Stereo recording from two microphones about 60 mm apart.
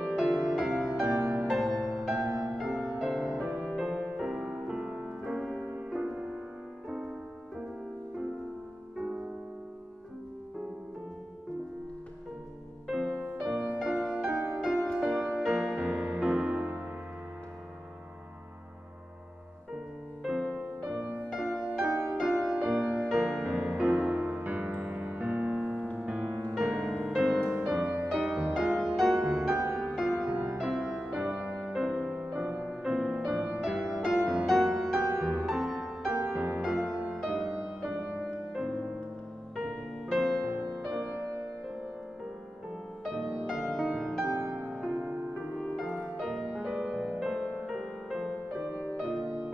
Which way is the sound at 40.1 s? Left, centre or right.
Centre.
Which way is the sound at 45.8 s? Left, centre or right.
Centre.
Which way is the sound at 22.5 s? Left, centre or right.
Centre.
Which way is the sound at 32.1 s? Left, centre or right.
Right.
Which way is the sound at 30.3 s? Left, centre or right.
Centre.